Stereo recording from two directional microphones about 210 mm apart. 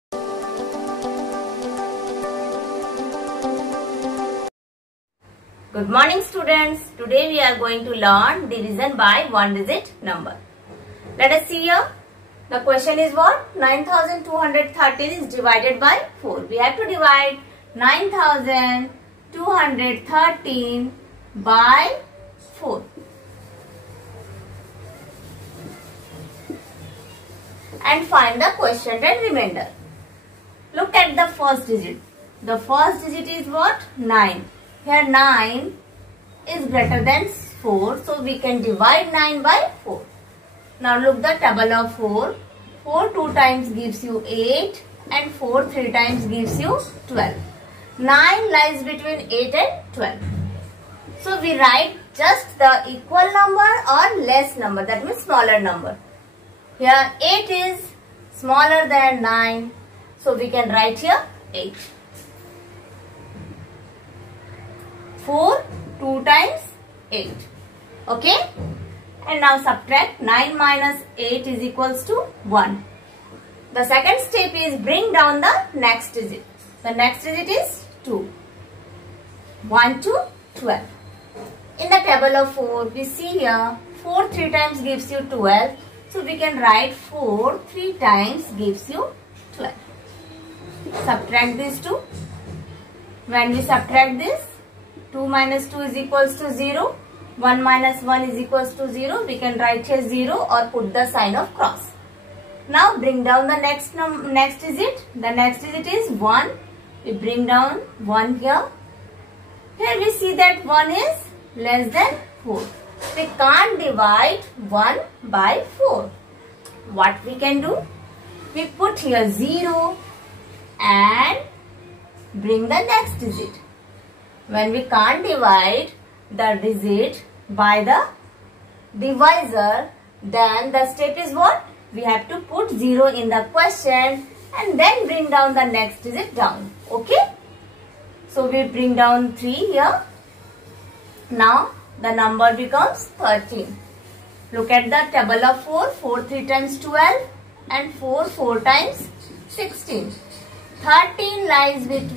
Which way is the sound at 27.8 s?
10° right (ahead or behind).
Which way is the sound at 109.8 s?
10° right (ahead or behind).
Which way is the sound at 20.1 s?
5° right (ahead or behind).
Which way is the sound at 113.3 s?
10° right (ahead or behind).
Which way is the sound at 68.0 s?
20° right (ahead or behind).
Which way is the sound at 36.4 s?
5° right (ahead or behind).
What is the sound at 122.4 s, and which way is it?
A woman's voice, 10° right (ahead or behind).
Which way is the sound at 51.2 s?
Centre (ahead or behind).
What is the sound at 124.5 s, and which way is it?
A woman's voice, 10° right (ahead or behind).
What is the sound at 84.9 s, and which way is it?
A woman's voice, 10° right (ahead or behind).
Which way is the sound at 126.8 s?
10° right (ahead or behind).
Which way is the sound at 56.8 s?
5° right (ahead or behind).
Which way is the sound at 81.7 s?
10° right (ahead or behind).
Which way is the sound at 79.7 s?
10° right (ahead or behind).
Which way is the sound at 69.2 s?
10° right (ahead or behind).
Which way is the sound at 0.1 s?
Centre (ahead or behind).